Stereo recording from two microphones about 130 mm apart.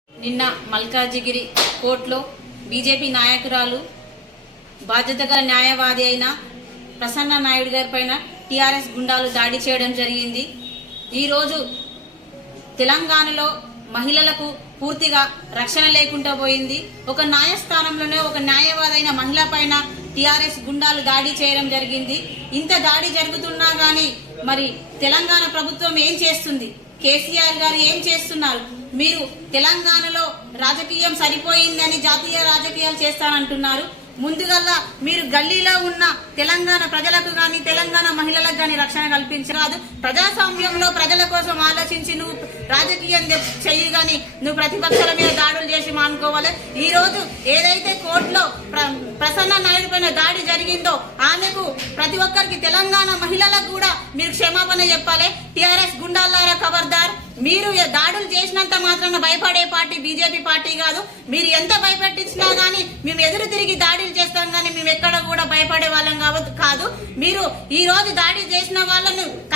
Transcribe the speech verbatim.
నిన్న మల్కాజిగిరి కోర్టులో బీజేపీ నాయకురాలు బాధ్యత గల న్యాయవాది అయిన ప్రసన్న నాయుడు గారి పైన టీఆర్ఎస్ గుండాలు దాడి చేయడం జరిగింది. ఈరోజు తెలంగాణలో మహిళలకు పూర్తిగా రక్షణ లేకుండా పోయింది. ఒక న్యాయస్థానంలోనే ఒక న్యాయవాది అయిన మహిళ పైన టీఆర్ఎస్ గుండాలు దాడి చేయడం జరిగింది. ఇంత దాడి జరుగుతున్నా గానీ మరి తెలంగాణ ప్రభుత్వం ఏం చేస్తుంది? కేసీఆర్ గారు ఏం చేస్తున్నారు? మీరు తెలంగాణలో రాజకీయం సరిపోయిందని జాతీయ రాజకీయాలు చేస్తానంటున్నారు. ముందుగల్లా మీరు గల్లీలో ఉన్న తెలంగాణ ప్రజలకు గాని తెలంగాణ మహిళలకు గాని రక్షణ కల్పించరాదు. ప్రజాస్వామ్యంలో ప్రజల కోసం ఆలోచించి నువ్వు రాజకీయం చెయ్యి గాని నువ్వు ప్రతిపక్షాల మీద దాడులు చేసి మానుకోవాలి. ఈ రోజు ఏదైతే కోర్టులో ప్రసన్న నాయుడు పైన దాడి జరిగిందో ఆమెకు ప్రతి ఒక్కరికి తెలంగాణ మహిళలకు కూడా మీరు క్షమాపణ చెప్పాలి. టీఆర్ఎస్ గుండాలారా ఖబర్దార్. మీరు దాడులు చేసినంత మాత్రాన భయపడే పార్టీ బీజేపీ పార్టీ కాదు. మీరు ఎంత భయపెట్టించినా గానీ మేము ఎదురు తిరిగి దాడులు చేస్తాం గానీ మేము ఎక్కడ కూడా భయపడే వాళ్ళం కాదు. మీరు ఈ రోజు దాడి చేసిన వాళ్ళను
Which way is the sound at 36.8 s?
15° right (ahead or behind).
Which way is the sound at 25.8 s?
20° right (ahead or behind).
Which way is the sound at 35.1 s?
15° right (ahead or behind).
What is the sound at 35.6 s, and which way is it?
A man's voice, 5° right (ahead or behind).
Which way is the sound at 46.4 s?
15° right (ahead or behind).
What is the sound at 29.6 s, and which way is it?
A woman's voice, 20° right (ahead or behind).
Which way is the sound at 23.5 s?
20° right (ahead or behind).